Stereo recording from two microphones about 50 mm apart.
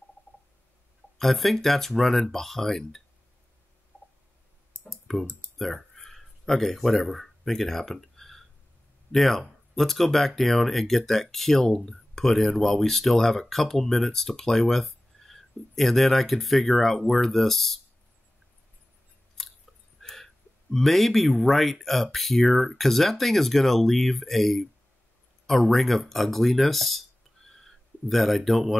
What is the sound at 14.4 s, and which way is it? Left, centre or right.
Speech, centre.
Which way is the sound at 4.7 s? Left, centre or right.
Right.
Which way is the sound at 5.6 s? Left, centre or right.
Centre.